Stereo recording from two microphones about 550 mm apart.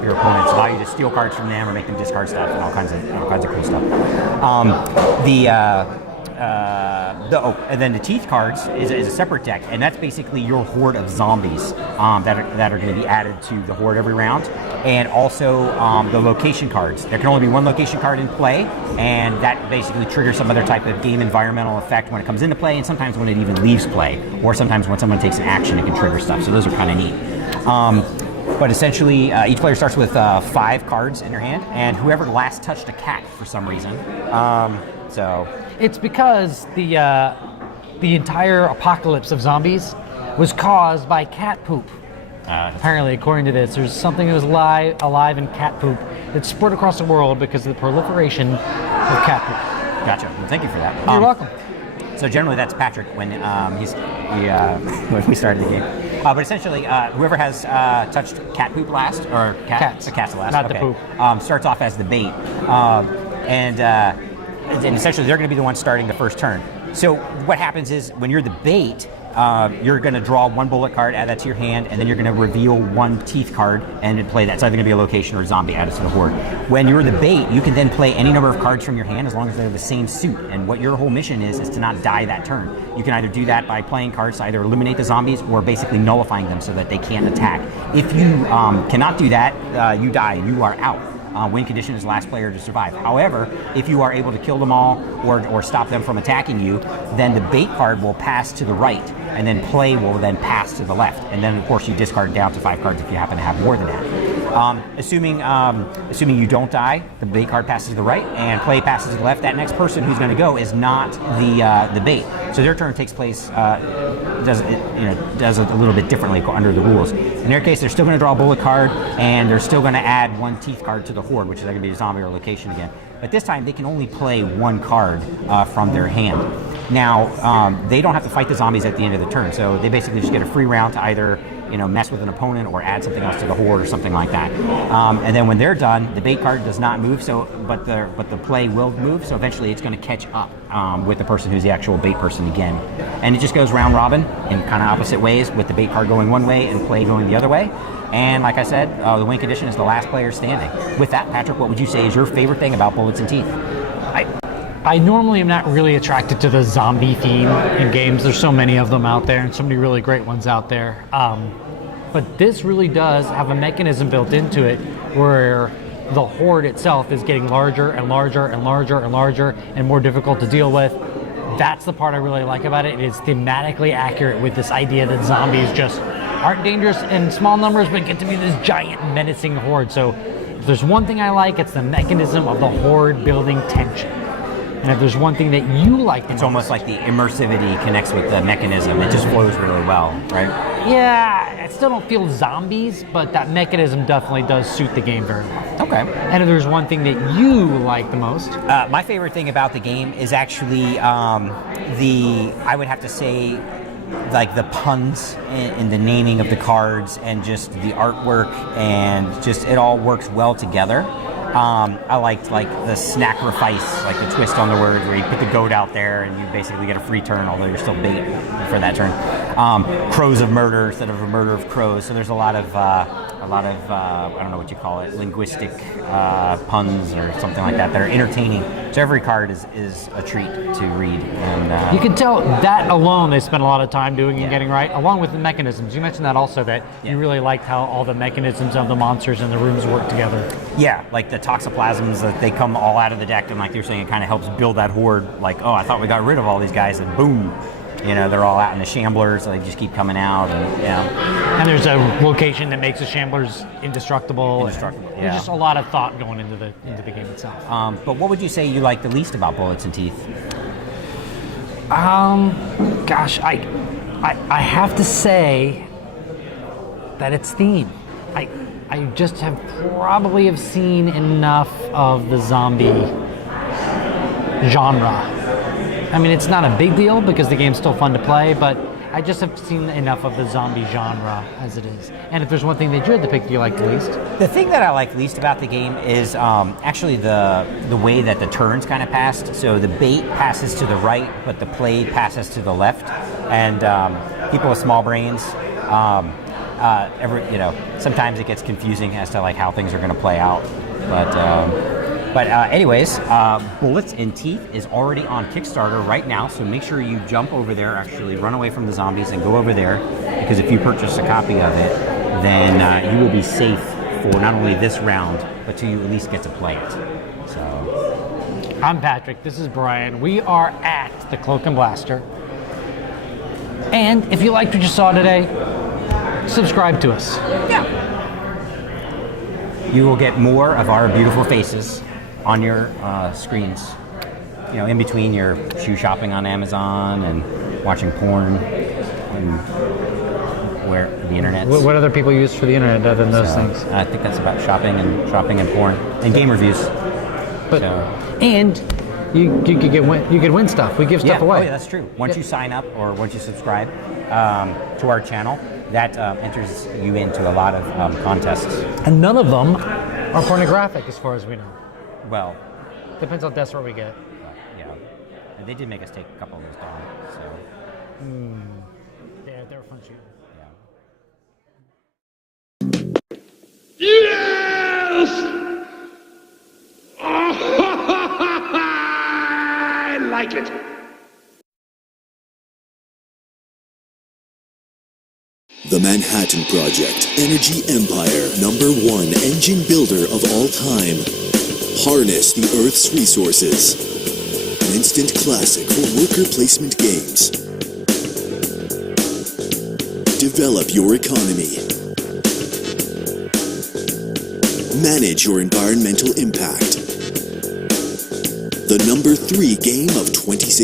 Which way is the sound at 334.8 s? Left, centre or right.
Right.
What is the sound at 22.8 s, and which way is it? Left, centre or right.
Speech, right.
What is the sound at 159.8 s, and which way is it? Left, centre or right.
Speech, left.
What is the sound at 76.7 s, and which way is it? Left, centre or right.
A man's voice, right.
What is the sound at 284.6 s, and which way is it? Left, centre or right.
Speech, right.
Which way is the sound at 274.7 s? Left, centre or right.
Left.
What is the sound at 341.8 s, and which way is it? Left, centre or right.
A man's voice, left.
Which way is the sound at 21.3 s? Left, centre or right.
Right.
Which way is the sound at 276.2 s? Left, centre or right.
Left.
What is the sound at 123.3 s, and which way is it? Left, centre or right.
A man's voice, right.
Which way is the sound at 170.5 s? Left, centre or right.
Left.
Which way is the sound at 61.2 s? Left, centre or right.
Right.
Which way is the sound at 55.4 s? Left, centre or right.
Right.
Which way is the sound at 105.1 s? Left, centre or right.
Right.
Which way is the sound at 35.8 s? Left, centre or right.
Left.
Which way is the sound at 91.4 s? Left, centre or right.
Right.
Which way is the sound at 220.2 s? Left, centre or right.
Right.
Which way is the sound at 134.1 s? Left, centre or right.
Right.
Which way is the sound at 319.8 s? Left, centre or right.
Left.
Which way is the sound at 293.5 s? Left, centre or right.
Right.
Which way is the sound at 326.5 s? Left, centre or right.
Left.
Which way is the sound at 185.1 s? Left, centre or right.
Left.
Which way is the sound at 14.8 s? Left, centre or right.
Right.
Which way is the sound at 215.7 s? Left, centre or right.
Right.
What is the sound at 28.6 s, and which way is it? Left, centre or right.
Speech, right.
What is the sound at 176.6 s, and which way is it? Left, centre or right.
Speech, left.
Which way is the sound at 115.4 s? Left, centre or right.
Right.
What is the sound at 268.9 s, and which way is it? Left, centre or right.
A woman's voice, left.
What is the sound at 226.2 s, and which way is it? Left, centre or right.
Speech, right.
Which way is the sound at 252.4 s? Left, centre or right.
Left.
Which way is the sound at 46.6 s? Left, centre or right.
Left.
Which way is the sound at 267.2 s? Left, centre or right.
Left.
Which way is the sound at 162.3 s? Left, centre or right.
Left.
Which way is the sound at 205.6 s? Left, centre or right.
Right.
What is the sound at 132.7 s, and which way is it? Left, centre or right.
A man's voice, right.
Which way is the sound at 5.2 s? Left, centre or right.
Right.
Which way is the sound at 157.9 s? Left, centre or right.
Left.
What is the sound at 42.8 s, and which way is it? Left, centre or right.
Speech, left.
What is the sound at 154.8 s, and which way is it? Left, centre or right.
A man's voice, left.